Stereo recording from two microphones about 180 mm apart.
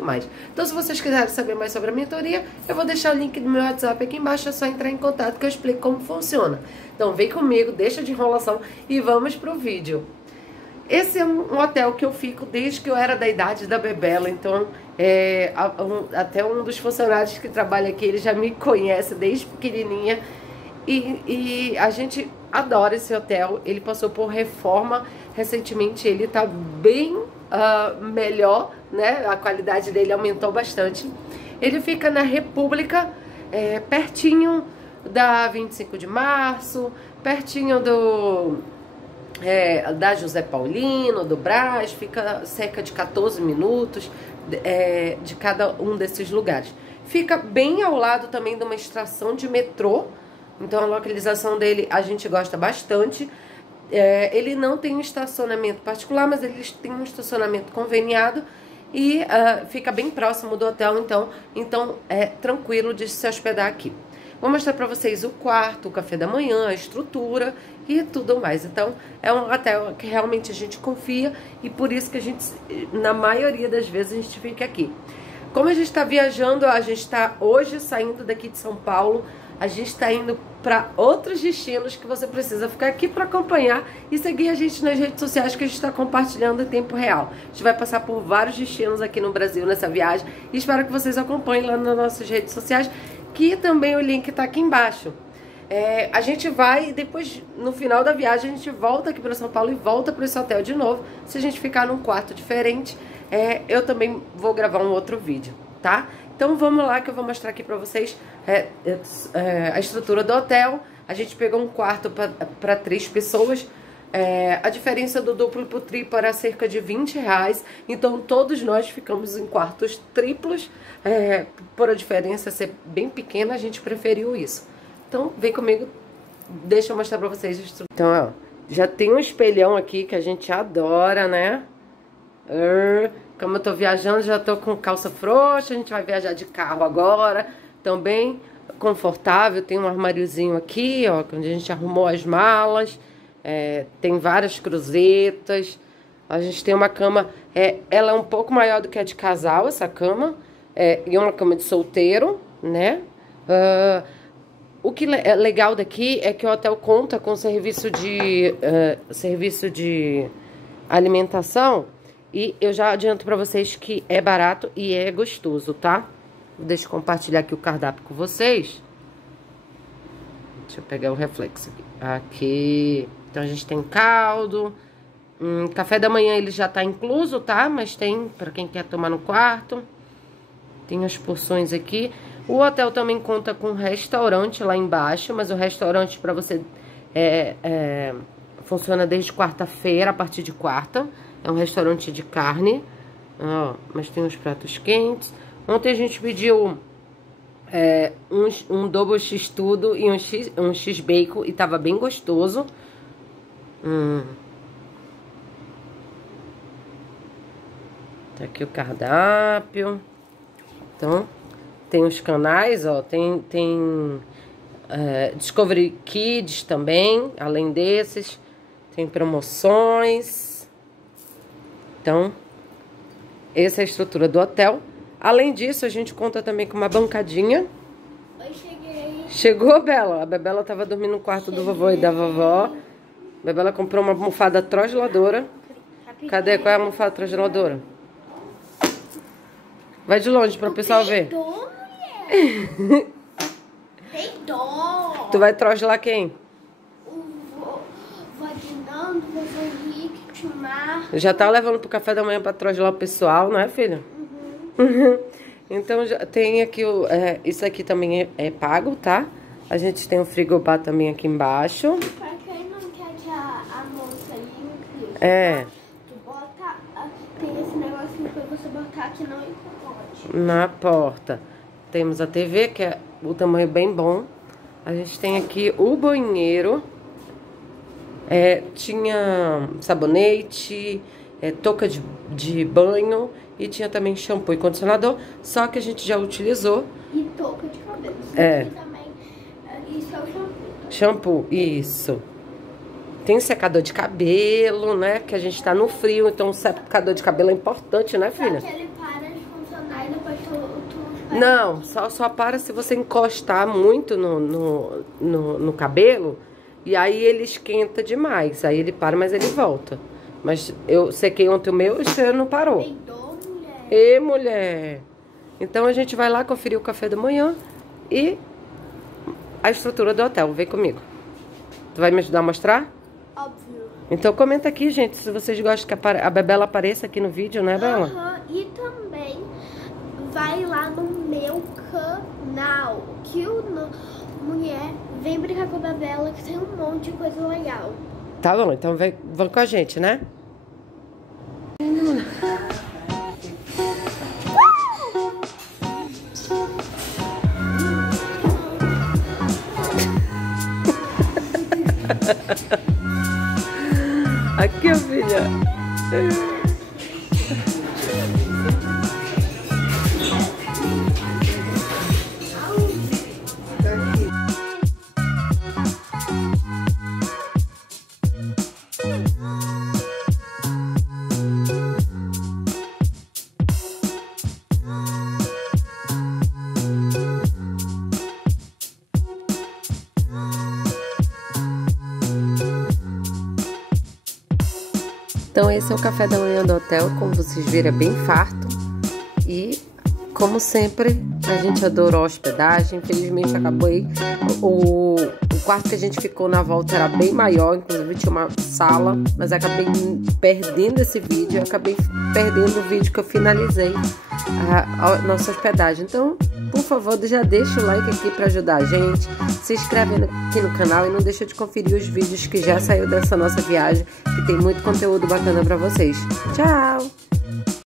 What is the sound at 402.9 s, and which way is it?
Speech, 15° right (ahead or behind).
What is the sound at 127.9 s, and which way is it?
Speech, 20° left (ahead or behind).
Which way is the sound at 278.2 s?
5° left (ahead or behind).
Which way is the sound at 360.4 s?
Centre (ahead or behind).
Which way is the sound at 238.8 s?
5° right (ahead or behind).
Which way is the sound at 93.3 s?
Centre (ahead or behind).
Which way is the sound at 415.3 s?
15° right (ahead or behind).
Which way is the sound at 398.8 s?
20° right (ahead or behind).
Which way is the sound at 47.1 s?
Centre (ahead or behind).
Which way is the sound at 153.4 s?
10° right (ahead or behind).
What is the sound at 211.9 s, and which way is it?
Speech, 10° left (ahead or behind).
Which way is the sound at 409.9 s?
20° right (ahead or behind).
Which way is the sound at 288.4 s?
10° left (ahead or behind).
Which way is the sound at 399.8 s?
Centre (ahead or behind).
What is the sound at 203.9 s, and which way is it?
Speech, 5° left (ahead or behind).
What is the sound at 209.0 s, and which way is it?
Speech, 5° left (ahead or behind).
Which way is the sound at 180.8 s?
10° left (ahead or behind).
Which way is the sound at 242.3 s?
5° left (ahead or behind).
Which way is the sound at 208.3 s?
5° left (ahead or behind).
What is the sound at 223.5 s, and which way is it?
Speech, 5° left (ahead or behind).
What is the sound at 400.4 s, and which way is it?
Speech, 30° right (ahead or behind).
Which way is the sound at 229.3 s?
5° left (ahead or behind).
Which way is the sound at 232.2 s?
10° left (ahead or behind).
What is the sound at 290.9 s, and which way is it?
Speech, 5° left (ahead or behind).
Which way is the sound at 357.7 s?
Centre (ahead or behind).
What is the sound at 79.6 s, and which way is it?
A woman's voice, 5° left (ahead or behind).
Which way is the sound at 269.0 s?
10° right (ahead or behind).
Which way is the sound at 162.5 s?
5° left (ahead or behind).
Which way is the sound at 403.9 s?
Centre (ahead or behind).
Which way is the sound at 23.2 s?
Centre (ahead or behind).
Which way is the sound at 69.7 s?
Centre (ahead or behind).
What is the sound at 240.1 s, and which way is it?
Speech, 5° left (ahead or behind).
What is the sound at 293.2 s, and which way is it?
Speech, 5° left (ahead or behind).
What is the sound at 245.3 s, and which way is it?
Speech, 5° left (ahead or behind).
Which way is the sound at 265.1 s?
10° left (ahead or behind).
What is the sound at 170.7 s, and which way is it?
Speech, 5° left (ahead or behind).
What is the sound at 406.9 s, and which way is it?
Speech, 20° right (ahead or behind).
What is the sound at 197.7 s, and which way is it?
Speech, 10° left (ahead or behind).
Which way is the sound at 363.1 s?
Centre (ahead or behind).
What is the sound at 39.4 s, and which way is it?
Speech, 5° left (ahead or behind).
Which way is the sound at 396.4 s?
20° right (ahead or behind).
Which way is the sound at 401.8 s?
Centre (ahead or behind).